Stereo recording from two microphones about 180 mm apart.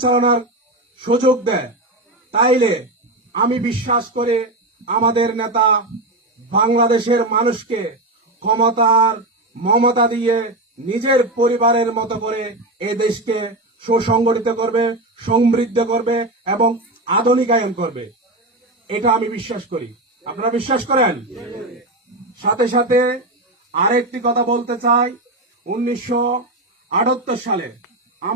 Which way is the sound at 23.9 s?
60° right (ahead or behind).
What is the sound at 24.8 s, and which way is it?
A man's voice, 40° right (ahead or behind).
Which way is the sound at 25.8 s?
50° right (ahead or behind).